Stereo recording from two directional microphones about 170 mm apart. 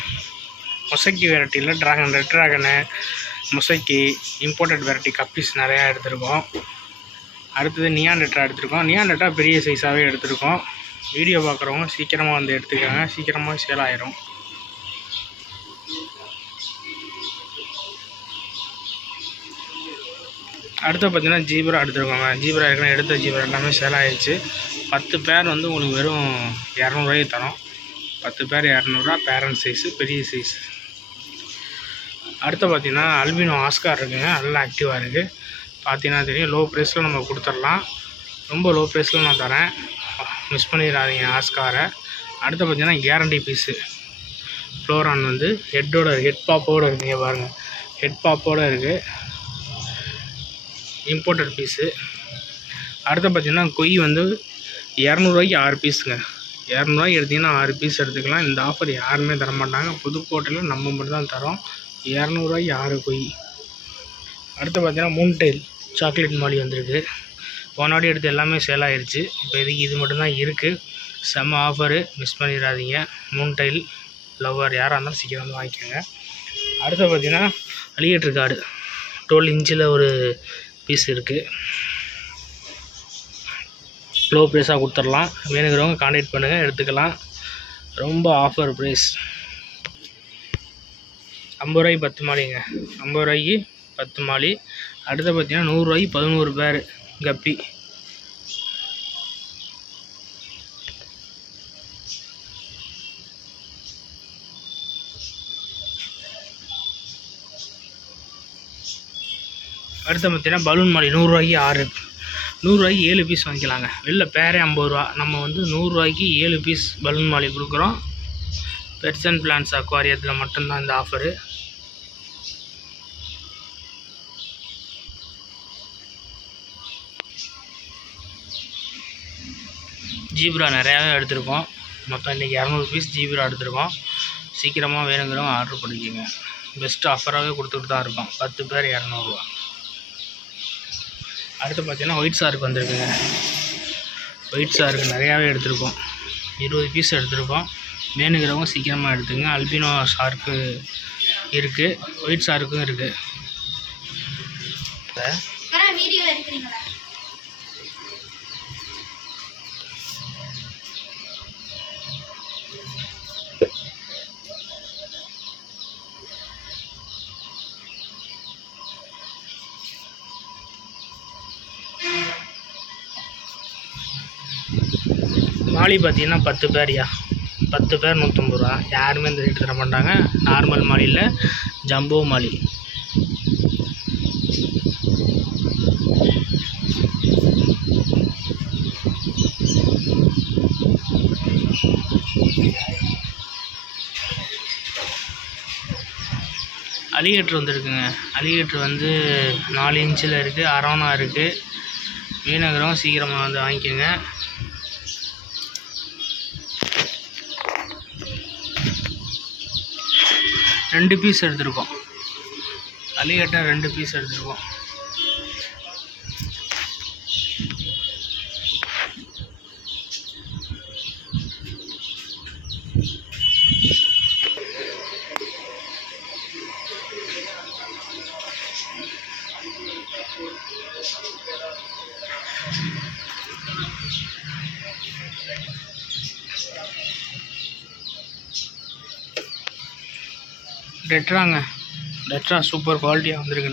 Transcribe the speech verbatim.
மொசைக்கி வெரைட்டியில் dragon, red dragon, மொசைக்கி, imported variety guppies நிறையா எடுத்திருக்கோம். அடுத்தது நியான் லெட்டரா எடுத்திருக்கோம். நியான் லெட்டரா பெரிய சைஸாகவே எடுத்திருக்கோம். வீடியோ பார்க்குறவங்க சீக்கிரமாக வந்து எடுத்துக்கோங்க, சீக்கிரமாக சேல் ஆயிரும். அடுத்து பார்த்திங்கன்னா ஜீப்ரா எடுத்துருக்கோங்க. ஜீப்ரா ஏற்கனவே எடுத்த ஜீப்ரா எல்லாமே சேல் ஆகிடுச்சு. பத்து பேர் வந்து உங்களுக்கு வெறும் இரநூறுவாய்க்கு தரோம். பத்து பேர் இரநூறுவா, பேரண்ட் சைஸு, பெரிய சைஸு. அடுத்து பார்த்திங்கன்னா அல்பினோ ஆஸ்கார் இருக்குங்க, நல்லா ஆக்டிவாக இருக்குது. பார்த்தீங்கன்னா தெரியும், லோ ப்ரைஸில் நம்ம கொடுத்துடலாம். ரொம்ப லோ ப்ரைஸில் நான் தரேன், மிஸ் பண்ணிடாதீங்க ஆஸ்காரை. அடுத்து பார்த்திங்கன்னா கேரண்டி பீஸு ஃப்ளோரான் வந்து ஹெட்டோட ஹெட் பாப்போடு இருக்குங்க. பாருங்கள், ஹெட் பாப்போடு இருக்குது, இம்போர்ட்டட் பீஸு. அடுத்து பார்த்திங்கன்னா கொய் வந்து இரநூறுவாய்க்கு ஆறு பீஸுங்க. இரநூறுவாய்க்கு எடுத்திங்கன்னா ஆறு பீஸ் எடுத்துக்கலாம். இந்த ஆஃபர் யாருமே தரமாட்டாங்க, புதுக்கோட்டையில் நம்ம மட்டும் தான் தரோம். இரநூறுவாய்க்கு ஆறு கொய். அடுத்து பார்த்திங்கன்னா மூன்டெயில் சாக்லேட் மாலி வந்திருக்கு. போனாடி எடுத்து எல்லாமே சேல் ஆகிடுச்சு. இப்போ இதுக்கு இது மட்டும்தான் இருக்குது. செம்ம ஆஃபரு, மிஸ் பண்ணிடாதீங்க. மூன்டெயில் லவ்வர் யாராக இருந்தாலும் சீக்கிரம் வந்து வாங்கிக்கோங்க. அடுத்து பார்த்திங்கன்னா அலிகேட்டர் கார்டு டுவெல் இன்ச்சில் ஒரு பீஸ் இருக்குது. லோ ப்ரைஸாக கொடுத்துடலாம். வேணுங்கிறவங்க கான்டாக்ட் பண்ணுங்கள், எடுத்துக்கலாம். ரொம்ப ஆஃபர் ப்ரைஸ். ஐம்பது ரூபாய்க்கு பத்து மாலிங்க, ஐம்பது ரூபாய்க்கு பத்து மாலி. அடுத்து பார்த்திங்கன்னா நூறுரூவாய்க்கு பதினோரு பேர் கப்பி. அடுத்து பார்த்திங்கன்னா பலூன் மாலி நூறுரூவாய்க்கு ஆறு, நூறுரூவாய்க்கு ஏழு பீஸ் வாங்கிக்கலாங்க. வெளில பேரே ஐம்பது ரூபா, நம்ம வந்து நூறுரூவாய்க்கு ஏழு பீஸ் பலூன் மாலி கொடுக்குறோம். பெட்ஸ் அண்ட் பிளான்ஸ் அக்வாரியத்தில் மட்டும்தான் இந்த ஆஃபரு. ஜீப்ரா நிறையாவே எடுத்திருக்கோம். மொத்தம் இன்றைக்கி இரநூறு பீஸ் ஜீப்ரா எடுத்திருக்கோம். சீக்கிரமாக வேணுங்கிறவங்க ஆர்டர் பண்ணிக்கோங்க. பெஸ்ட் ஆஃபராகவே கொடுத்துட்டு தான் இருக்கோம். பத்து பேர் இரநூறுவா. அடுத்து பார்த்திங்கன்னா ஒயிட் ஷார்க் வந்திருக்குங்க. ஒயிட் ஷார்க் நிறையாவே எடுத்திருக்கோம். இருபது பீஸ் எடுத்திருக்கோம். வேணுங்கிறவங்க சீக்கிரமாக எடுத்துங்க. அல்பினோ ஷார்க்கு இருக்குது, ஒயிட் ஷார்க்கும் இருக்குது. மாலி பார்த்திங்கன்னா பத்து பேர்யா, பத்து பேர் நூற்றம்பது ரூபா. யாருமே இந்த ரேட்டு தர மாட்டாங்க. நார்மல் மாலியில் ஜம்போ மாலி. அலிகேட்டர் வந்துருக்குங்க. அலிகேட்டர் வந்து நாலு இன்ச்சில் இருக்குது, அரோனா இருக்குது. வேணுங்கிறவங்க சீக்கிரமாக வந்து வாங்கிக்கோங்க. ரெண்டு பீஸ் எடுத்திருக்கோம். அலிகேட்டர் ரெண்டு பீஸ் எடுத்திருக்கோம். டெட்ராங்க, டெட்ரா சூப்பர் குவாலிட்டியாக வந்திருக்கு.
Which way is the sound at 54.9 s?
5° left (ahead or behind).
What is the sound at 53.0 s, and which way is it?
Speech, 10° right (ahead or behind).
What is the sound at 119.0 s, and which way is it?
Speech, 5° right (ahead or behind).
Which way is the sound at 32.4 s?
10° right (ahead or behind).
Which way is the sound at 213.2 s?
5° left (ahead or behind).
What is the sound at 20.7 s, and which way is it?
Speech, 10° right (ahead or behind).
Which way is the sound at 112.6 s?
Centre (ahead or behind).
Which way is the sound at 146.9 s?
Centre (ahead or behind).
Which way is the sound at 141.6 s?
5° right (ahead or behind).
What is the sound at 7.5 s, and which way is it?
Speech, centre (ahead or behind).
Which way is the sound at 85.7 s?
30° left (ahead or behind).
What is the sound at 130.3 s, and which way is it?
Speech, 5° right (ahead or behind).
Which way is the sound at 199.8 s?
Centre (ahead or behind).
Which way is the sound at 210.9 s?
10° right (ahead or behind).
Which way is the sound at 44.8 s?
Centre (ahead or behind).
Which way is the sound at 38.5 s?
Centre (ahead or behind).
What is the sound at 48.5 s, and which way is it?
Frog, 50° left (ahead or behind).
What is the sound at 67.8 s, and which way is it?
Speech, 5° left (ahead or behind).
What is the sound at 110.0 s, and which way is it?
Speech, 5° right (ahead or behind).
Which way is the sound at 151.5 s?
Centre (ahead or behind).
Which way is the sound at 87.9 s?
30° left (ahead or behind).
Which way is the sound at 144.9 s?
5° left (ahead or behind).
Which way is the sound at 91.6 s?
Centre (ahead or behind).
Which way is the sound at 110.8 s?
5° right (ahead or behind).